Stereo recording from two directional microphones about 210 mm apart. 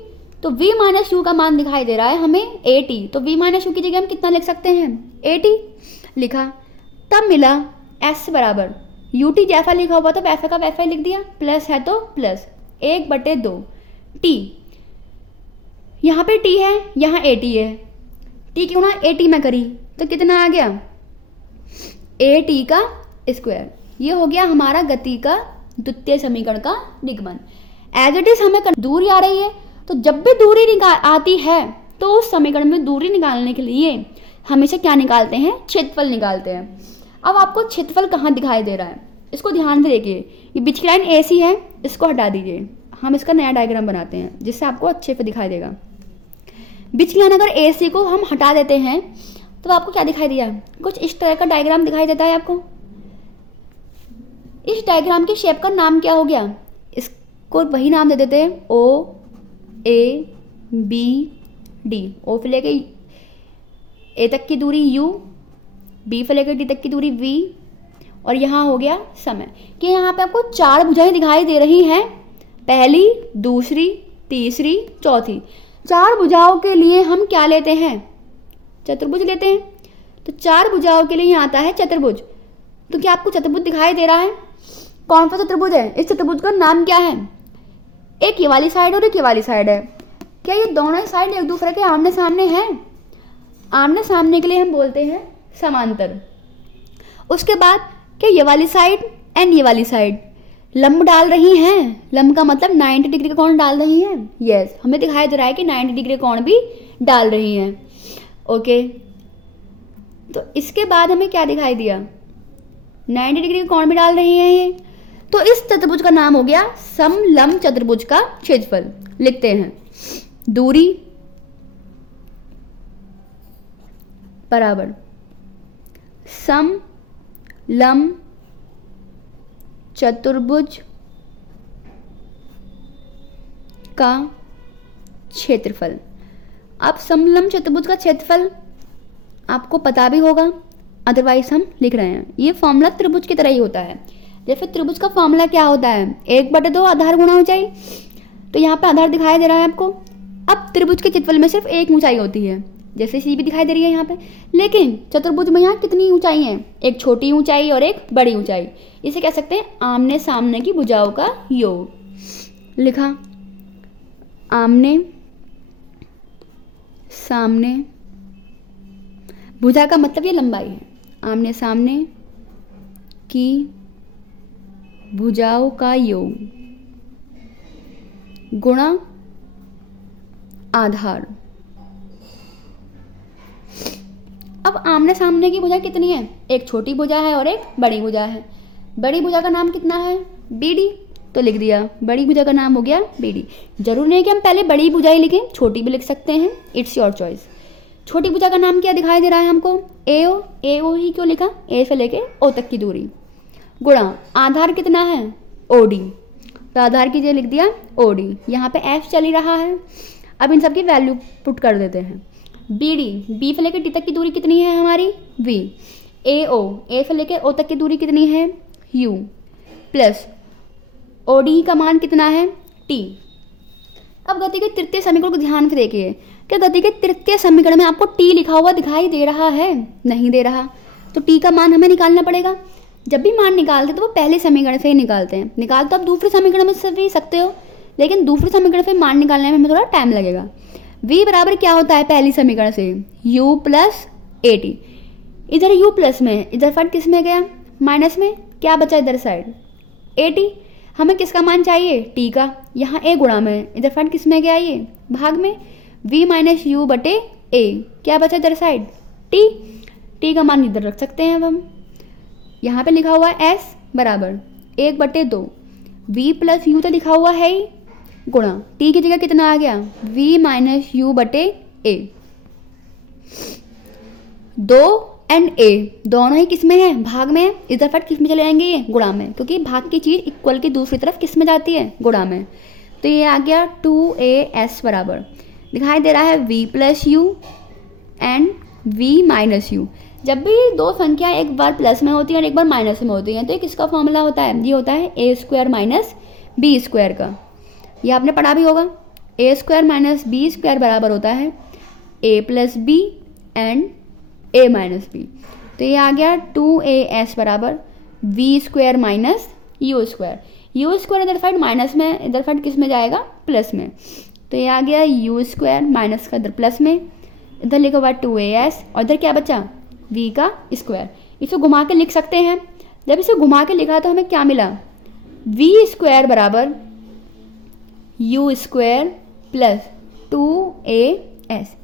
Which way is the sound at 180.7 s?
40° left (ahead or behind).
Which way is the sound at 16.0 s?
30° left (ahead or behind).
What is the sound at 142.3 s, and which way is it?
Speech, 50° left (ahead or behind).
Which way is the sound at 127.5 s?
50° left (ahead or behind).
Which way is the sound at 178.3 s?
45° left (ahead or behind).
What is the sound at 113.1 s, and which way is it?
A woman's voice, 35° left (ahead or behind).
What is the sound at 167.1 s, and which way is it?
A woman's voice, 50° left (ahead or behind).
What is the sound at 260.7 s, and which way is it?
Speech, 30° left (ahead or behind).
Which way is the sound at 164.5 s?
55° left (ahead or behind).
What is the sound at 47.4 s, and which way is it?
Speech, 30° left (ahead or behind).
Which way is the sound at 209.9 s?
45° left (ahead or behind).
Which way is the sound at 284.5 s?
45° left (ahead or behind).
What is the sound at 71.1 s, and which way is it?
A woman's voice, 25° left (ahead or behind).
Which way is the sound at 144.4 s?
25° left (ahead or behind).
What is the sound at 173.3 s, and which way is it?
Speech, 45° left (ahead or behind).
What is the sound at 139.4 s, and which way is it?
A woman's voice, 50° left (ahead or behind).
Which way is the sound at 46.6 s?
35° left (ahead or behind).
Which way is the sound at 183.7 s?
45° left (ahead or behind).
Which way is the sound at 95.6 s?
35° left (ahead or behind).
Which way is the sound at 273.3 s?
40° left (ahead or behind).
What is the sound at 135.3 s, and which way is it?
A woman's voice, 50° left (ahead or behind).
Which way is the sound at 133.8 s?
50° left (ahead or behind).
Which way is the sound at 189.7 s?
20° left (ahead or behind).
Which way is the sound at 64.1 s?
30° left (ahead or behind).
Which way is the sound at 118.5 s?
45° left (ahead or behind).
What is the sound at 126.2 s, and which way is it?
A woman's voice, 50° left (ahead or behind).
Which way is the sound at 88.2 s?
20° left (ahead or behind).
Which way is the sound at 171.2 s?
40° left (ahead or behind).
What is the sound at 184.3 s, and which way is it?
A woman's voice, 45° left (ahead or behind).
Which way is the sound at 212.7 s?
20° left (ahead or behind).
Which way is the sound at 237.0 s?
30° left (ahead or behind).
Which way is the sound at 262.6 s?
40° left (ahead or behind).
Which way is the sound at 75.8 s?
15° left (ahead or behind).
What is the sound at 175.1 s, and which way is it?
Speech, 45° left (ahead or behind).